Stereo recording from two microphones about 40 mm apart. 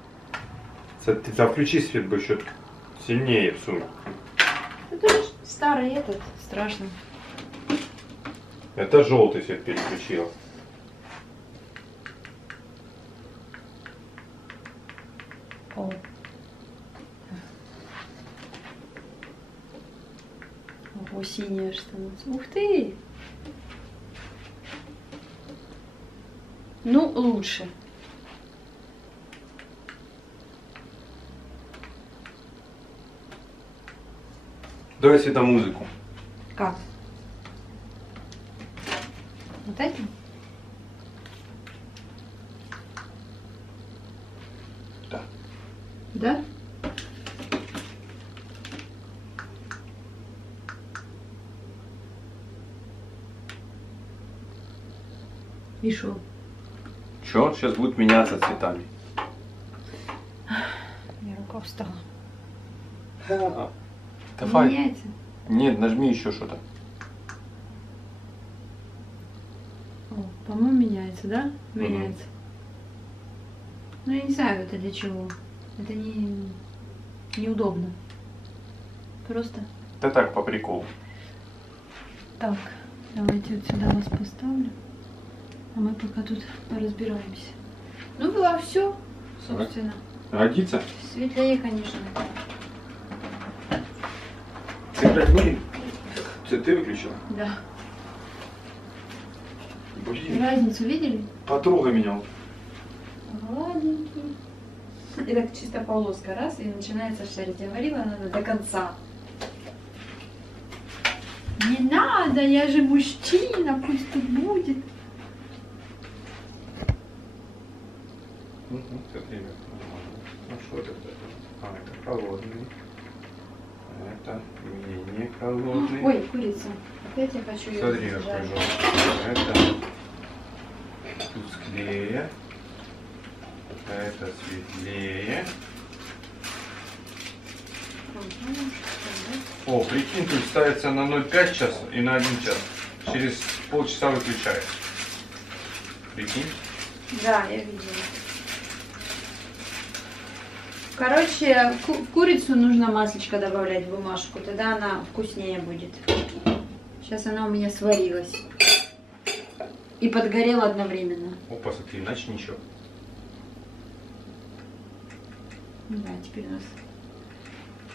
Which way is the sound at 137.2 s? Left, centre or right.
Centre.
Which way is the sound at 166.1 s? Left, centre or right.
Centre.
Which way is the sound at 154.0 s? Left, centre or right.
Centre.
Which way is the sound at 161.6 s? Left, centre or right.
Centre.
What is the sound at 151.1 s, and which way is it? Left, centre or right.
Speech, centre.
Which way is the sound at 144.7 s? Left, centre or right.
Centre.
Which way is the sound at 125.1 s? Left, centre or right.
Centre.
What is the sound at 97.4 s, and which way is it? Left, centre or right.
A woman's voice, centre.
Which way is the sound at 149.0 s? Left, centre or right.
Centre.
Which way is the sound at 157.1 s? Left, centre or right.
Right.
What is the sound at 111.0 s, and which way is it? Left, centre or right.
A woman's voice, centre.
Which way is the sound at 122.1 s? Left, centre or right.
Centre.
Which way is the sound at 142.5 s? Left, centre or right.
Centre.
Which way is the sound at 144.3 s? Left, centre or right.
Centre.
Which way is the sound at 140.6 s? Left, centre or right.
Centre.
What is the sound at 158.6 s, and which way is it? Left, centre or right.
Dishes, centre.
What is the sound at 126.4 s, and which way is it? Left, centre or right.
A woman's voice, centre.